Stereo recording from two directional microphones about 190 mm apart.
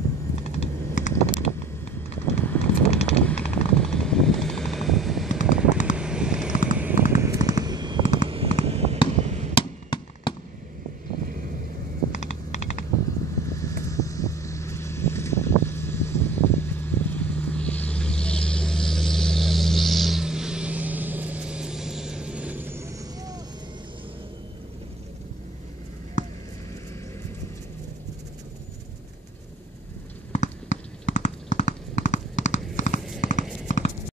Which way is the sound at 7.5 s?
20° right (ahead or behind).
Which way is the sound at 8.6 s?
30° right (ahead or behind).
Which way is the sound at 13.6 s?
15° left (ahead or behind).